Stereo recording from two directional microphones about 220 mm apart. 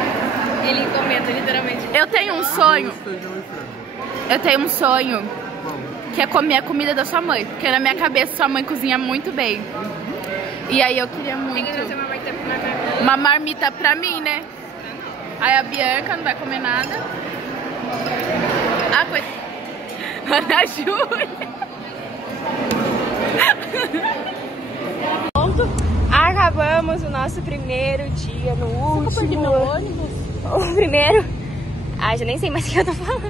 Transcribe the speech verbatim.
Ele comenta literalmente. Eu tenho um sonho. Eu tenho um sonho que é comer a comida da sua mãe, porque na minha cabeça sua mãe cozinha muito bem. E aí eu queria muito uma marmita pra mim, né? Aí a Bianca não vai comer nada. A coisa... Ana Júlia. Acabamos o nosso primeiro dia no último. O primeiro... Ah, já nem sei mais o que eu tô falando.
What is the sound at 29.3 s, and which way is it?
A woman's voice, 25° left (ahead or behind).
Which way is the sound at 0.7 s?
45° left (ahead or behind).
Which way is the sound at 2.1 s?
Centre (ahead or behind).